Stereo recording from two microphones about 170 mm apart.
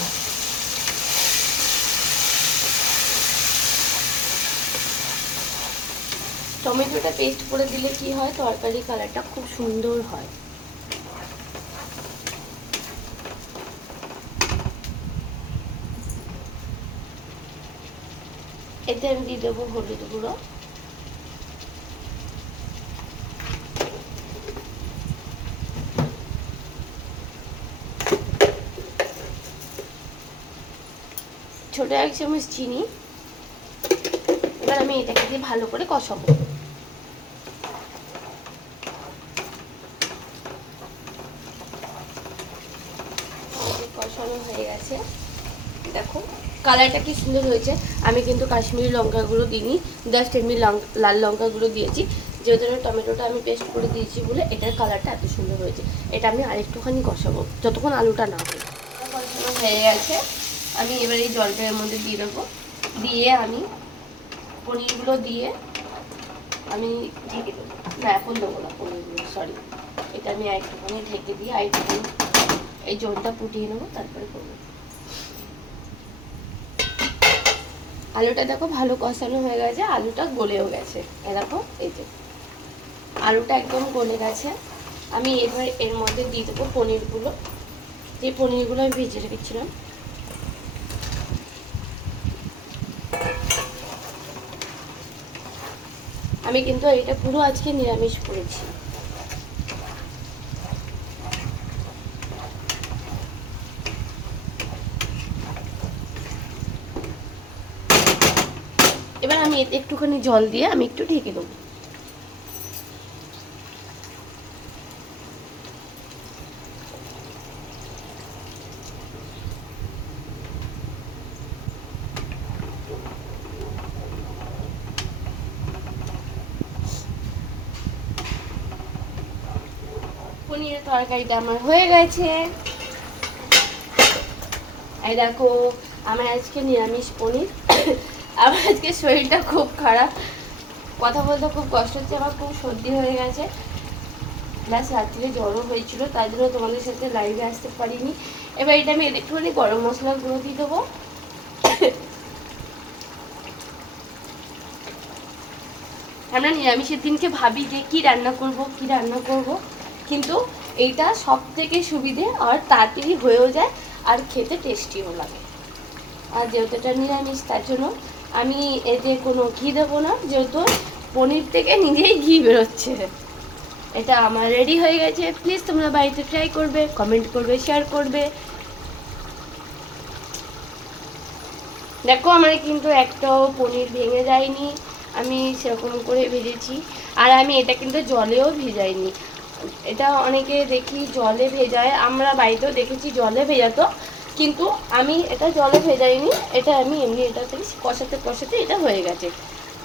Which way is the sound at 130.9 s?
25° right (ahead or behind).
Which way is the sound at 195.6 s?
15° right (ahead or behind).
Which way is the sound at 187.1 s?
5° right (ahead or behind).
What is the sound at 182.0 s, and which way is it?
Speech, 10° right (ahead or behind).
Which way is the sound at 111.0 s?
15° right (ahead or behind).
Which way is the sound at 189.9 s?
15° right (ahead or behind).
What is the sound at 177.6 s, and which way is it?
Speech, 5° left (ahead or behind).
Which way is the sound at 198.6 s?
10° right (ahead or behind).